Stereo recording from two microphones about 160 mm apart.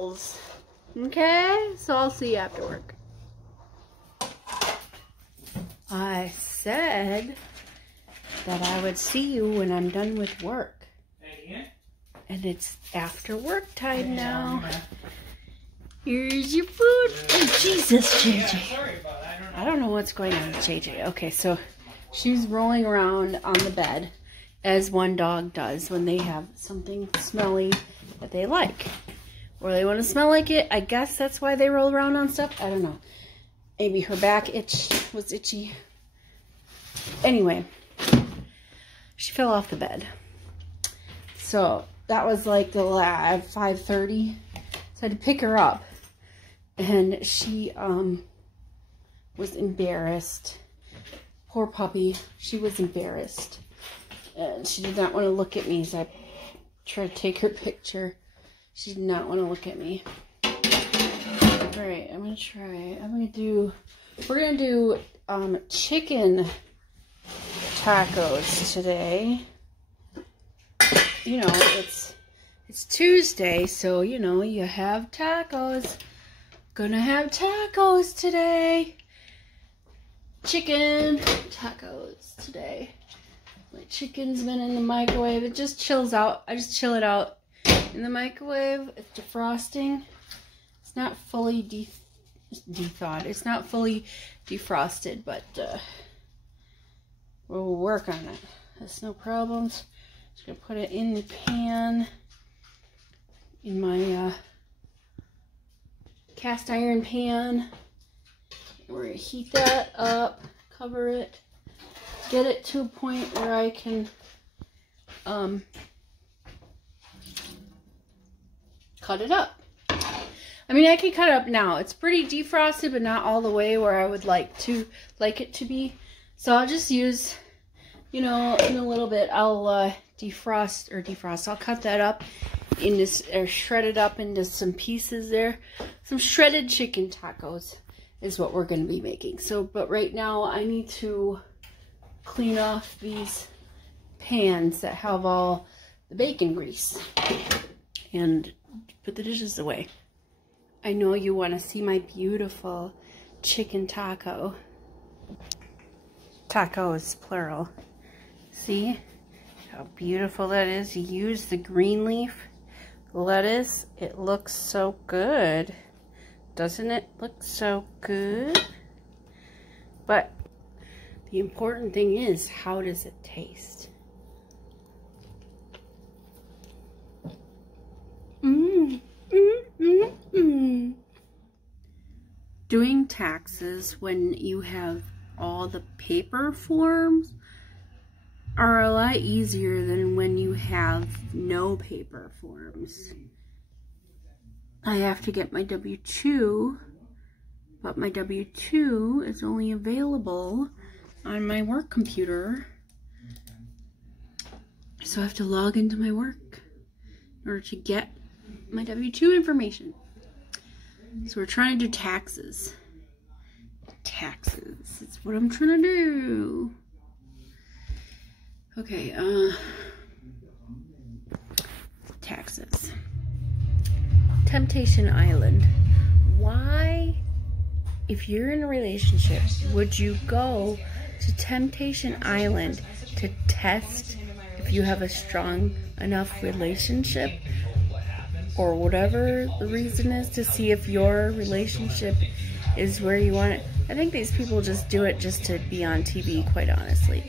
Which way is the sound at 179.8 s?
15° left (ahead or behind).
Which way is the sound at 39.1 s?
5° left (ahead or behind).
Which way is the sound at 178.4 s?
20° left (ahead or behind).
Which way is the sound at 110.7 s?
Centre (ahead or behind).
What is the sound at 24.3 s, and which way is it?
A woman's voice, 5° left (ahead or behind).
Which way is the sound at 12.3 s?
10° left (ahead or behind).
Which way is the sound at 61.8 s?
30° left (ahead or behind).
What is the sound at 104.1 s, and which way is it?
Speech, 20° left (ahead or behind).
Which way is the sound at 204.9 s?
10° left (ahead or behind).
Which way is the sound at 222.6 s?
10° left (ahead or behind).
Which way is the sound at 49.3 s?
20° left (ahead or behind).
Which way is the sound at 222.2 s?
5° left (ahead or behind).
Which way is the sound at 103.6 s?
5° left (ahead or behind).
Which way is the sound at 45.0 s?
20° left (ahead or behind).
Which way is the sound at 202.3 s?
15° left (ahead or behind).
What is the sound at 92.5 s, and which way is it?
Speech, centre (ahead or behind).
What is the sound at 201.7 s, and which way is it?
Speech, 20° left (ahead or behind).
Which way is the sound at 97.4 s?
5° left (ahead or behind).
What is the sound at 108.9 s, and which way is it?
Speech, 5° right (ahead or behind).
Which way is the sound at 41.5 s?
25° left (ahead or behind).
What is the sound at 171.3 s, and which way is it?
A woman's voice, 15° left (ahead or behind).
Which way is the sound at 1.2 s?
10° left (ahead or behind).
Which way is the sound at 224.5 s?
15° left (ahead or behind).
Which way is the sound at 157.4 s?
5° left (ahead or behind).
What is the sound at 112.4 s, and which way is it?
A woman's voice, 5° right (ahead or behind).